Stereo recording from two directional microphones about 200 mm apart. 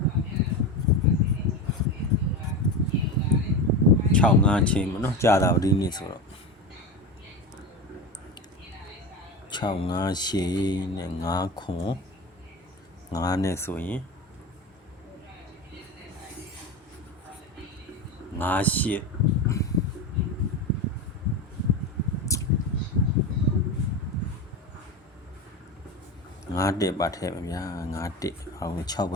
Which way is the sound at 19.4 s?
15° left (ahead or behind).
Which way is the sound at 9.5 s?
20° left (ahead or behind).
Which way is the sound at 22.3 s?
15° left (ahead or behind).